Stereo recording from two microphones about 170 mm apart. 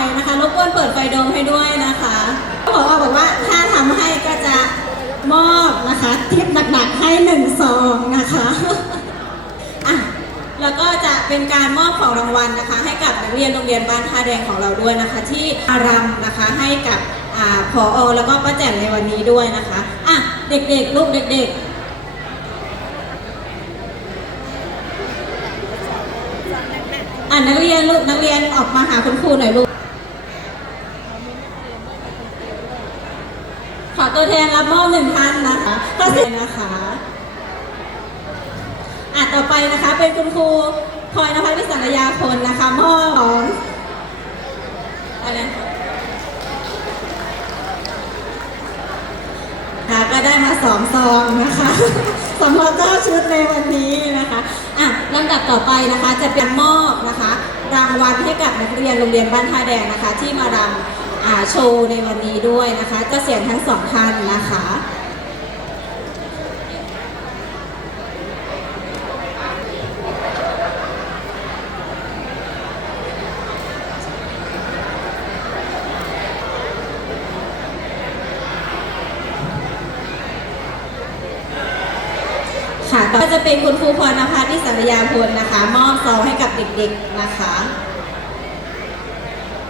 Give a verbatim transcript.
นะคะรบกวนเปิดไฟโดมให้ด้วยนะคะผอ.บอกว่าถ้าทำให้ก็จะมอบนะคะทิปหนักๆให้หนึ่งซองนะคะอ่ะแล้วก็จะเป็นการมอบของรางวัลนะคะให้กับนักเรียนโรงเรียนบ้านท่าแดงของเราด้วยนะคะที่อารำนะคะให้กับอ่าผอ.แล้วก็ป้าแจ่มในวันนี้ด้วยนะคะอ่ะเด็กๆลูกเด็กๆอ่ะนักเรียนลูกนักเรียนออกมาหาคุณครูหน่อยลูกขอตัวแทนรับมอบหนึ่งท่านนะคะก็เสร็จนะคะอ่ะต่อไปนะคะเป็นคุณครูพลอยนภัสวิสัญญาคนนะคะมอบของอะไรค่ะก็ได้มาสองซองนะคะสำหรับเจ้าชุดในวันนี้นะคะอ่ะลำดับต่อไปนะคะจะเป็นมอบนะคะรางวัลให้กับนักเรียนโรงเรียนบ้านท่าแดงนะคะที่มารำอ่าโชว์ในวันนี้ด้วยนะคะก็เสียงทั้งสองท่านนะคะค่ะก็จะเป็นคุณครูพรณภัสวิสัญญาพลนะคะมอบซองให้กับเด็กๆนะคะ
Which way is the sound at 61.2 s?
35° left (ahead or behind).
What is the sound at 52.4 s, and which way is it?
Speech, 30° left (ahead or behind).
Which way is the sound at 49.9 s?
30° left (ahead or behind).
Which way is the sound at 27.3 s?
35° left (ahead or behind).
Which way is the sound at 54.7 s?
30° left (ahead or behind).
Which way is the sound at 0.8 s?
30° left (ahead or behind).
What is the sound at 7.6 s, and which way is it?
Music, 35° left (ahead or behind).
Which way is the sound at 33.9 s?
30° left (ahead or behind).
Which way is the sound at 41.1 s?
35° left (ahead or behind).